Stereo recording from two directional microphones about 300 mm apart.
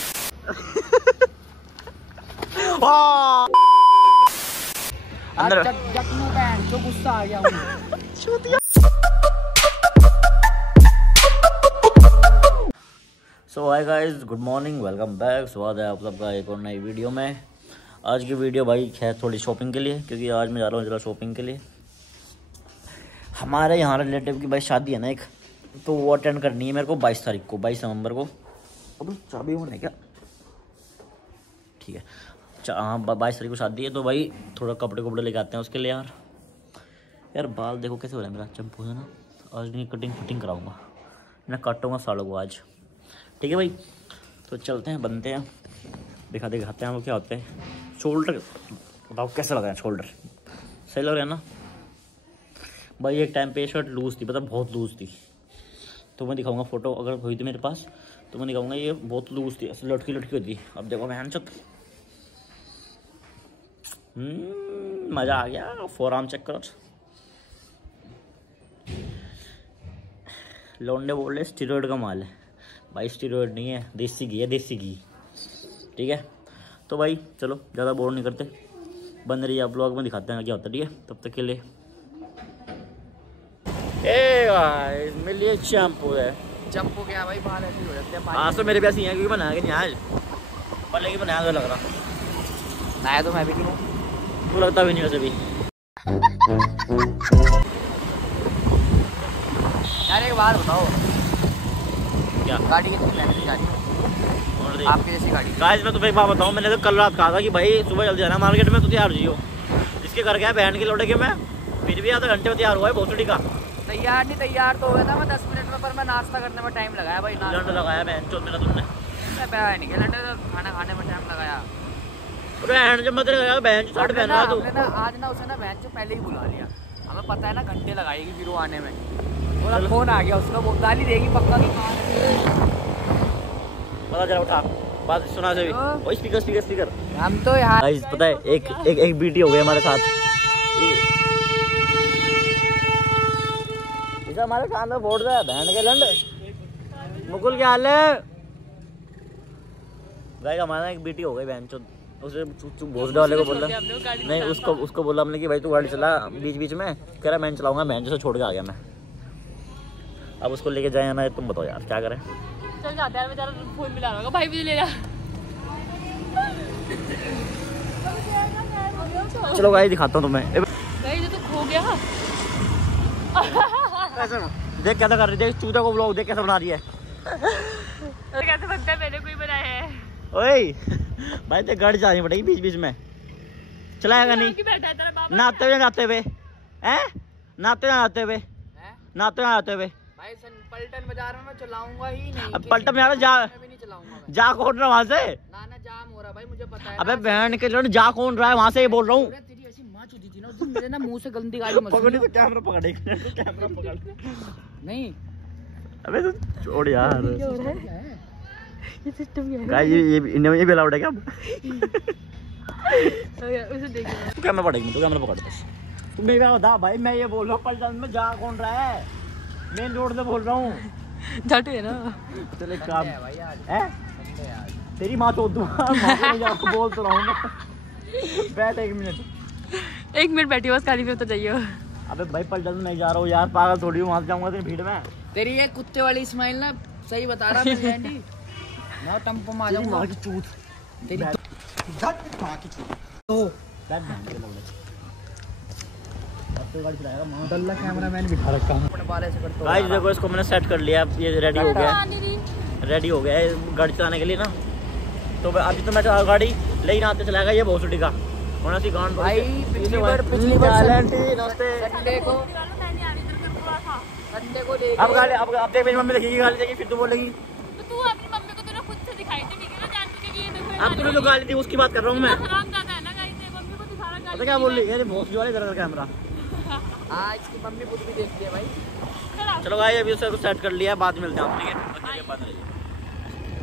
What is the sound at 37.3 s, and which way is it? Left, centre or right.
Speech, centre.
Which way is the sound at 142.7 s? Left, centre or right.
Right.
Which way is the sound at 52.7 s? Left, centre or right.
Centre.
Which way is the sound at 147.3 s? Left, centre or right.
Centre.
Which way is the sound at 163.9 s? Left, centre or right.
Centre.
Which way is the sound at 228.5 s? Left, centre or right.
Centre.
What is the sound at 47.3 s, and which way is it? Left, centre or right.
A man's voice, centre.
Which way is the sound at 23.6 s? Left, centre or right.
Centre.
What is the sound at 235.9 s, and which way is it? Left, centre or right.
Speech, centre.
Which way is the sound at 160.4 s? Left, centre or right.
Centre.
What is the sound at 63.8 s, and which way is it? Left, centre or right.
Speech, centre.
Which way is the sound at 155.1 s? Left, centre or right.
Centre.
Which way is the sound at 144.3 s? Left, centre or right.
Centre.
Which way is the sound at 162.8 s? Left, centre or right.
Centre.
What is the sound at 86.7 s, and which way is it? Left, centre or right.
Speech, centre.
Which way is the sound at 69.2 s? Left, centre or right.
Centre.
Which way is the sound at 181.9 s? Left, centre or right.
Centre.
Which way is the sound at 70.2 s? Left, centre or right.
Centre.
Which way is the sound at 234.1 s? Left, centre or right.
Centre.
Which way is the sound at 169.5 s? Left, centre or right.
Centre.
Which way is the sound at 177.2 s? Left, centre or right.
Centre.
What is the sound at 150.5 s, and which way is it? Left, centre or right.
Speech, centre.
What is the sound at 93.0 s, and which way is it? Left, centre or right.
Speech, centre.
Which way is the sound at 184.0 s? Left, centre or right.
Centre.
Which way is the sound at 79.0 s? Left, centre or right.
Centre.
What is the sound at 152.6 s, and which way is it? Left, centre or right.
Speech, centre.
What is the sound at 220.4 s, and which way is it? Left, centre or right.
Speech, centre.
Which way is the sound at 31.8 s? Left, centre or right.
Centre.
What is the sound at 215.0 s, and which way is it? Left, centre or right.
A man's voice, right.